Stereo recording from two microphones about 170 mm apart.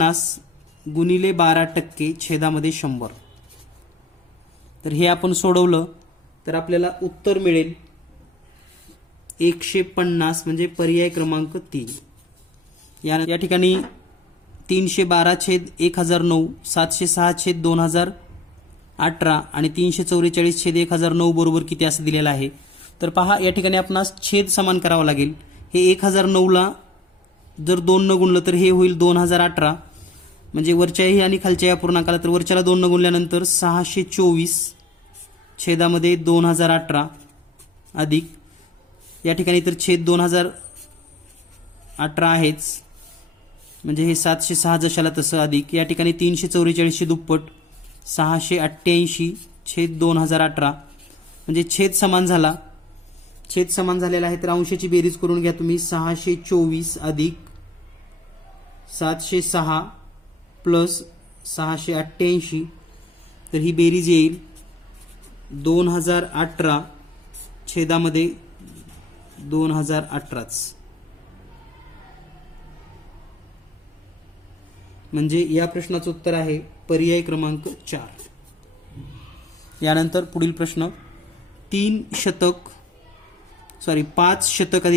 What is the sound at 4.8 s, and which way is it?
Speech, 35° left (ahead or behind).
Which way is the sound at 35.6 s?
45° left (ahead or behind).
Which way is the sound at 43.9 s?
45° left (ahead or behind).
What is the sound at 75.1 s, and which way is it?
A man's voice, 40° left (ahead or behind).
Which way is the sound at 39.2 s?
45° left (ahead or behind).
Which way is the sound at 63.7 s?
40° left (ahead or behind).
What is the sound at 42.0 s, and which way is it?
A man's voice, 45° left (ahead or behind).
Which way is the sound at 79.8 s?
20° left (ahead or behind).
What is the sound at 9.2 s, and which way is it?
Speech, 50° left (ahead or behind).